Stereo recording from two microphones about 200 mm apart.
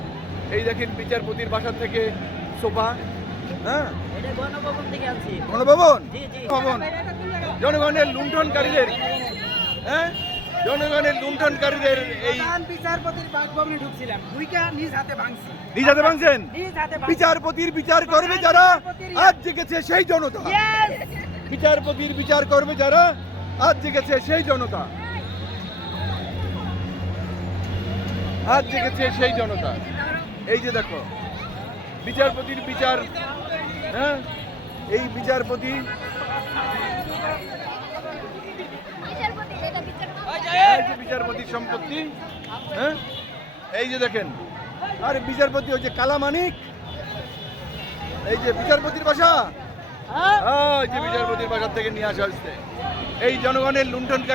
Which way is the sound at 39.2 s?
5° right (ahead or behind).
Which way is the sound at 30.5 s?
10° left (ahead or behind).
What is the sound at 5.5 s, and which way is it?
Speech, 20° left (ahead or behind).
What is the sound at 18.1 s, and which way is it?
Speech, 15° left (ahead or behind).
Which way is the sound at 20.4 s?
5° right (ahead or behind).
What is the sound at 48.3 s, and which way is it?
Speech, 15° left (ahead or behind).